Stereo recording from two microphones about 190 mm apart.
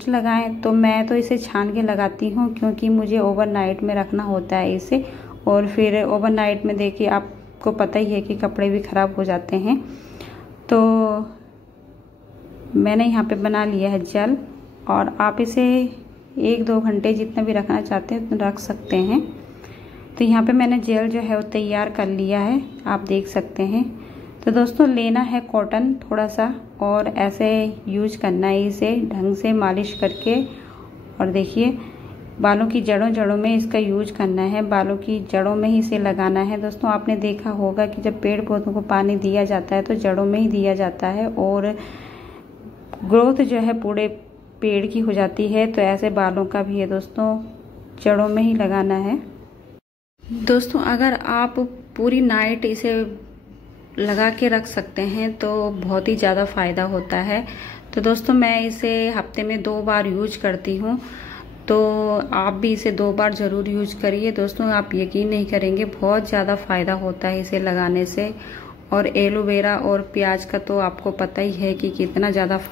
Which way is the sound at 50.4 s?
10° left (ahead or behind).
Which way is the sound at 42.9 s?
5° left (ahead or behind).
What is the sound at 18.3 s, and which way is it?
A woman's voice, centre (ahead or behind).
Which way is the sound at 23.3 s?
5° left (ahead or behind).